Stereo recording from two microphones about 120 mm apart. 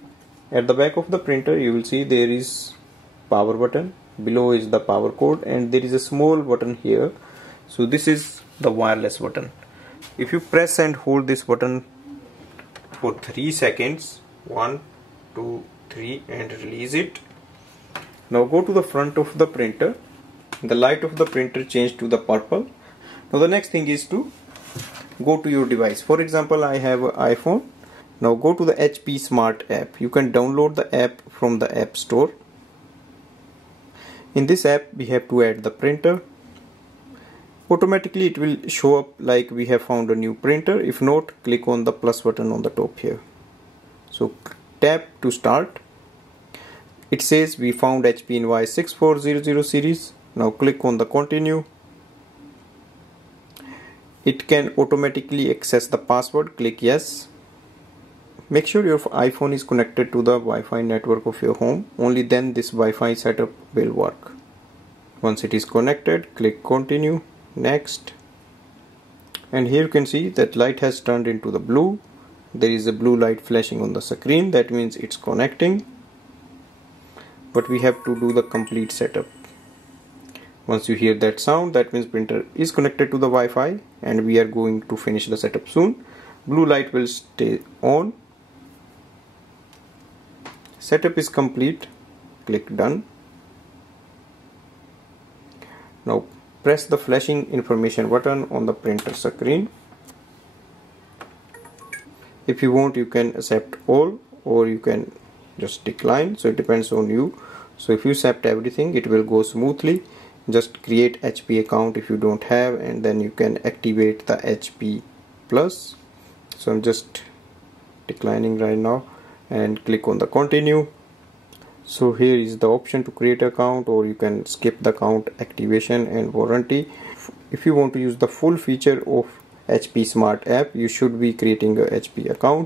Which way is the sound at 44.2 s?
30° right (ahead or behind).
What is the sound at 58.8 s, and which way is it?
Speech, 25° right (ahead or behind).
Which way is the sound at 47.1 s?
30° right (ahead or behind).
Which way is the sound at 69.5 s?
25° right (ahead or behind).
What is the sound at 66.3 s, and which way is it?
Speech, 30° right (ahead or behind).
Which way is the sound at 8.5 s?
15° right (ahead or behind).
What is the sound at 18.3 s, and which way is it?
Speech, 25° right (ahead or behind).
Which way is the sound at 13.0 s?
20° right (ahead or behind).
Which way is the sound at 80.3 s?
30° right (ahead or behind).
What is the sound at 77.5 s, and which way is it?
Speech, 35° right (ahead or behind).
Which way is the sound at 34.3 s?
25° right (ahead or behind).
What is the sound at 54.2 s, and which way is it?
Speech, 30° right (ahead or behind).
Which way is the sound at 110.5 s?
30° right (ahead or behind).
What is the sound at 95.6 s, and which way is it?
Speech, 30° right (ahead or behind).